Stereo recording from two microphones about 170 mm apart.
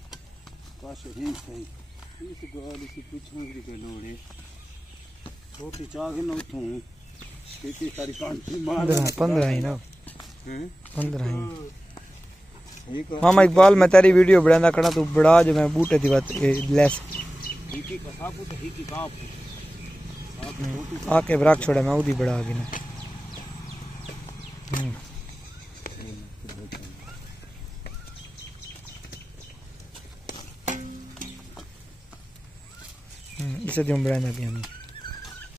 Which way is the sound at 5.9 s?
Centre (ahead or behind).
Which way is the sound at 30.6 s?
50° right (ahead or behind).